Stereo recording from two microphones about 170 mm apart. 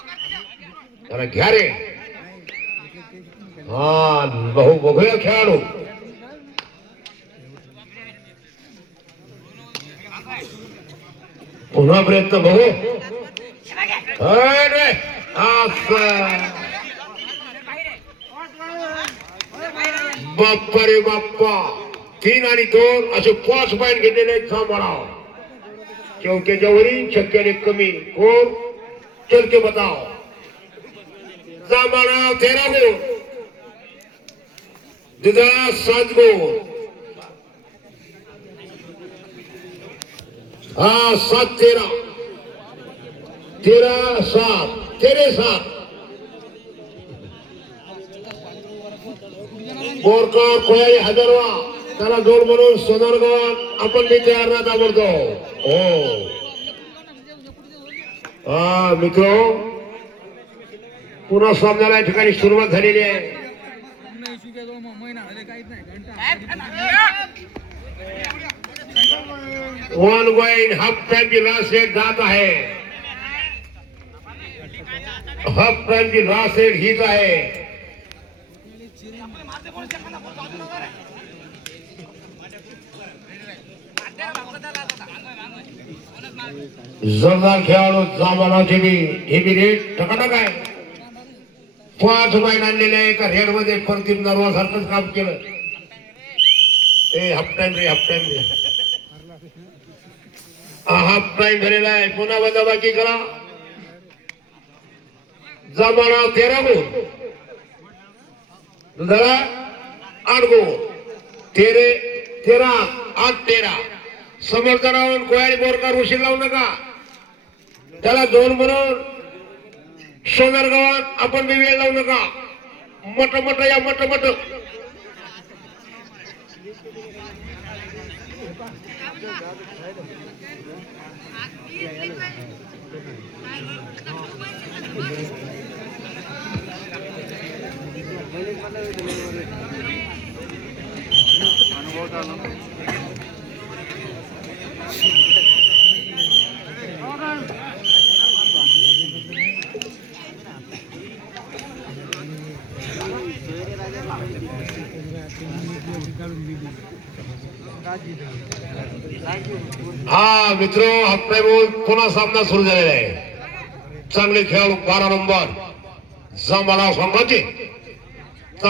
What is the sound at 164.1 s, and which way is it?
A man's voice, 50° left (ahead or behind).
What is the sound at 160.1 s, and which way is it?
A man's voice, 40° left (ahead or behind).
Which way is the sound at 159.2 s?
35° right (ahead or behind).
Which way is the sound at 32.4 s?
30° left (ahead or behind).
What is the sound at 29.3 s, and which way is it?
A man's voice, 25° left (ahead or behind).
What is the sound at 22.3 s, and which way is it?
A man's voice, 30° left (ahead or behind).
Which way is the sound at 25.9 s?
55° left (ahead or behind).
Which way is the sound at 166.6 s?
45° left (ahead or behind).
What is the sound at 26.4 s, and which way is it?
A man's voice, 40° left (ahead or behind).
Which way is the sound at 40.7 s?
25° left (ahead or behind).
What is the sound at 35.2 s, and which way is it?
A man's voice, 30° left (ahead or behind).